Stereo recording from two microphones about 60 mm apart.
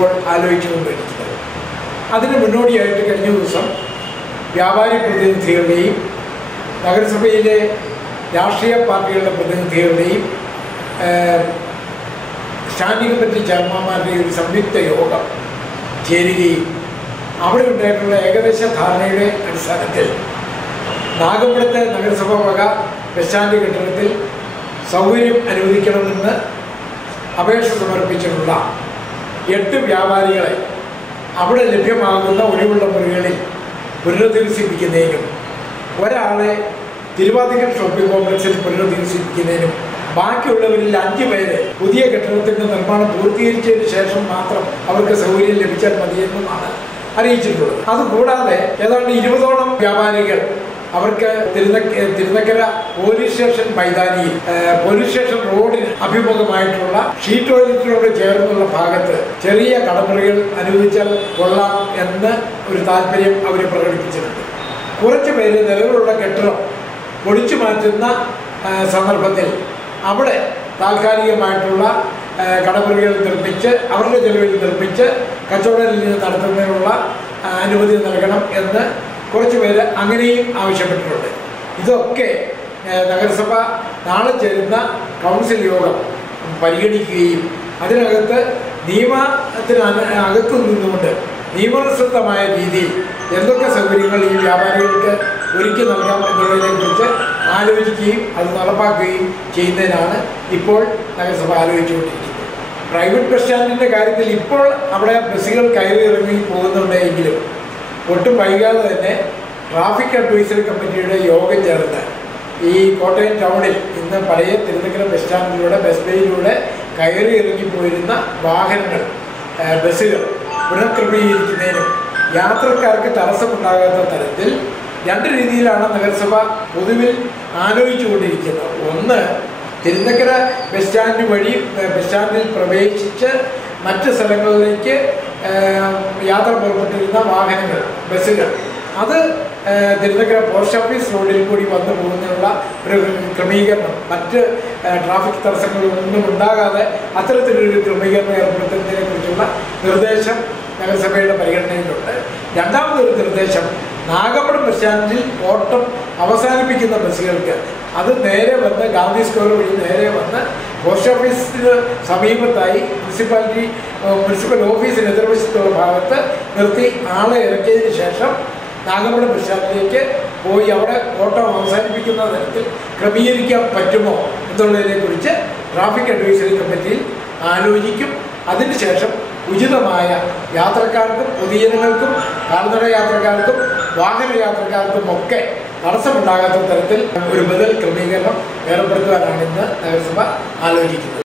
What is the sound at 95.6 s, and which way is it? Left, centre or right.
Music, centre.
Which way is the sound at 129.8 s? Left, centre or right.
Centre.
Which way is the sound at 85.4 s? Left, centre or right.
Centre.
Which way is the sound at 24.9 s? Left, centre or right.
Centre.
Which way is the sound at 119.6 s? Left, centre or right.
Centre.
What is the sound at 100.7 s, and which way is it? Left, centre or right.
Speech, left.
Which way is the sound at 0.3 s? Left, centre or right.
Centre.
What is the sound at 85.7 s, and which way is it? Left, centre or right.
Speech, left.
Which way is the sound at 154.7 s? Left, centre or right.
Centre.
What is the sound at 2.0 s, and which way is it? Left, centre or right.
A man's voice, centre.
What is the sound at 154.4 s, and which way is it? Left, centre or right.
Speech, left.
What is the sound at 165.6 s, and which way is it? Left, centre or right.
Speech, centre.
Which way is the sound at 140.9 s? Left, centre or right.
Centre.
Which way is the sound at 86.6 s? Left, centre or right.
Centre.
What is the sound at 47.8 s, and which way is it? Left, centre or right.
A man's voice, centre.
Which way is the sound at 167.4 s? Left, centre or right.
Centre.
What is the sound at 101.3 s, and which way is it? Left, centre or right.
A man's voice, centre.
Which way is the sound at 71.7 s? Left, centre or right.
Left.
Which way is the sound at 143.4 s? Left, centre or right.
Centre.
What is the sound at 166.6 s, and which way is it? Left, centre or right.
A man's voice, centre.